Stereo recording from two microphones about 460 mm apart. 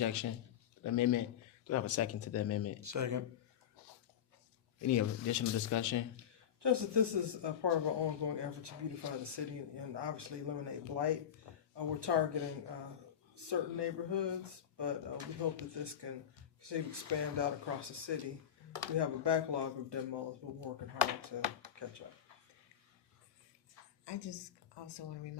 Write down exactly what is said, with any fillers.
Objection. The amendment. Do I have a second to the amendment? Second. Any additional discussion? Just that this is a part of our ongoing effort to beautify the city and obviously eliminate blight. Uh, we're targeting uh, certain neighborhoods, but uh, we hope that this can expand out across the city. We have a backlog of demos, but we're working hard to catch up. I just also want to remind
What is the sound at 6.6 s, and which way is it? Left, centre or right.
A man's voice, right.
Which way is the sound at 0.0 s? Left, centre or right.
Left.